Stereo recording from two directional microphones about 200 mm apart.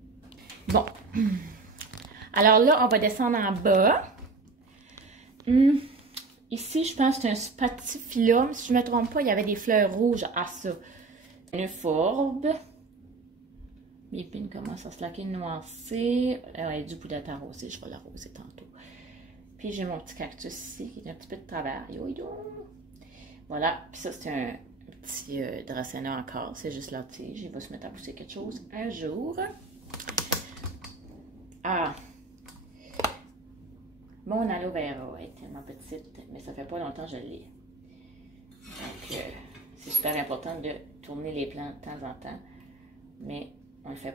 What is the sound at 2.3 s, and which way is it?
A woman's voice, 45° right (ahead or behind).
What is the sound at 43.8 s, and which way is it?
Speech, 35° right (ahead or behind).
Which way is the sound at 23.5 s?
40° right (ahead or behind).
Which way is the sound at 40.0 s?
35° right (ahead or behind).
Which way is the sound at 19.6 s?
40° right (ahead or behind).